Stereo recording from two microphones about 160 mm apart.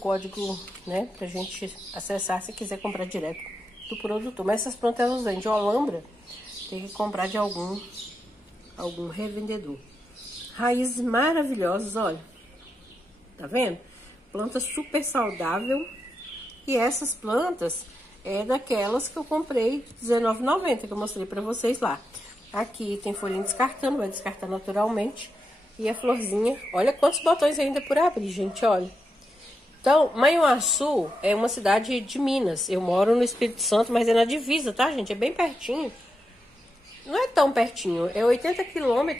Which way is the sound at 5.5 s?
5° right (ahead or behind).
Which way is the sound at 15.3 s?
Centre (ahead or behind).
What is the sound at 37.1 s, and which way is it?
Speech, centre (ahead or behind).